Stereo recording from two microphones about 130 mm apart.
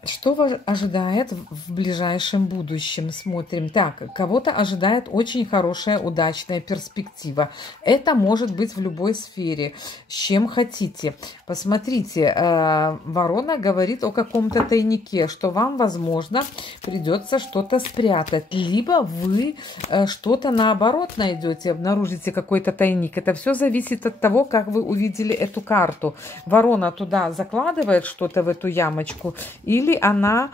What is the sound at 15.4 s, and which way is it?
Speech, 30° left (ahead or behind).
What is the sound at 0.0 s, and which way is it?
Speech, 35° left (ahead or behind).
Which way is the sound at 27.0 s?
Centre (ahead or behind).